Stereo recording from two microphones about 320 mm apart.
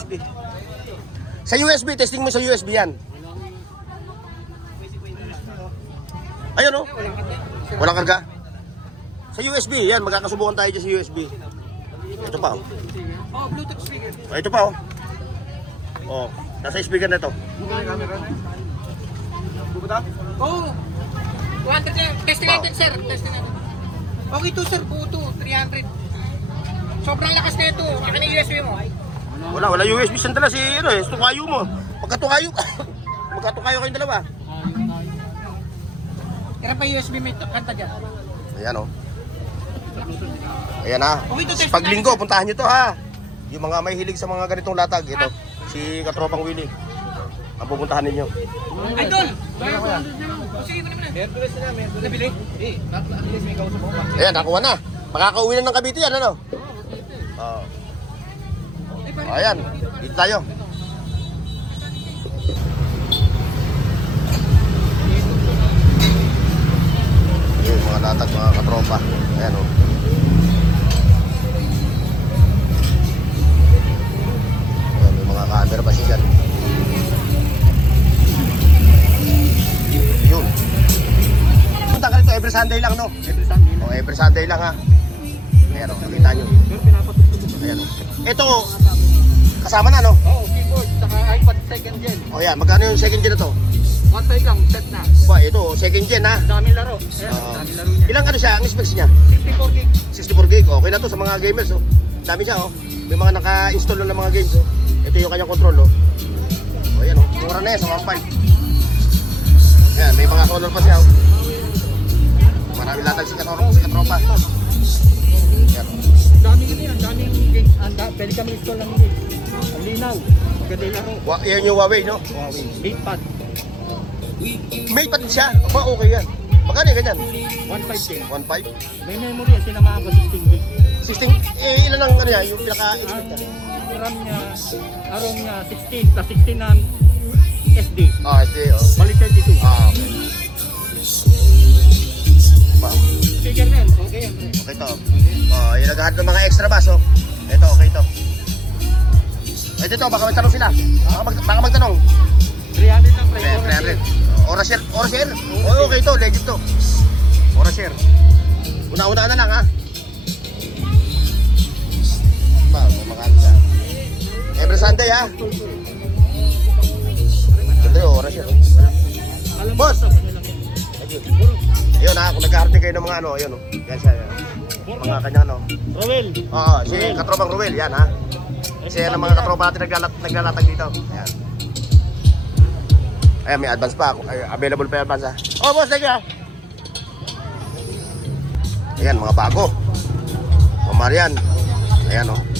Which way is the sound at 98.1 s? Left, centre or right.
Centre.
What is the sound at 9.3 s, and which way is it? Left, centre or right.
Speech, centre.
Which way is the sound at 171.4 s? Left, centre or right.
Centre.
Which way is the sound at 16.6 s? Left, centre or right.
Centre.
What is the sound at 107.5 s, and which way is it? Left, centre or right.
Speech, centre.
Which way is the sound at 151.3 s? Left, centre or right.
Centre.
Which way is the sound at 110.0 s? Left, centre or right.
Centre.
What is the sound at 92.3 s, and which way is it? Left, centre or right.
Speech, centre.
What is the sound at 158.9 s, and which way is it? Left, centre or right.
Speech, centre.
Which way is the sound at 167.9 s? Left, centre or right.
Centre.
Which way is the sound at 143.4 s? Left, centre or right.
Centre.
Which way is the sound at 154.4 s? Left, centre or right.
Centre.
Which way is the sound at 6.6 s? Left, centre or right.
Centre.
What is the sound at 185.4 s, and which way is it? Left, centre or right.
A man's voice, centre.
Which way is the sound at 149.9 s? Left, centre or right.
Centre.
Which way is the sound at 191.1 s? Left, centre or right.
Centre.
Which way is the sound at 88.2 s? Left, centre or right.
Centre.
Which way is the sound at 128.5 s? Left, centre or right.
Centre.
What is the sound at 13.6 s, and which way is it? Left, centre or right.
Speech, centre.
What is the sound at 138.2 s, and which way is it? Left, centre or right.
Speech, centre.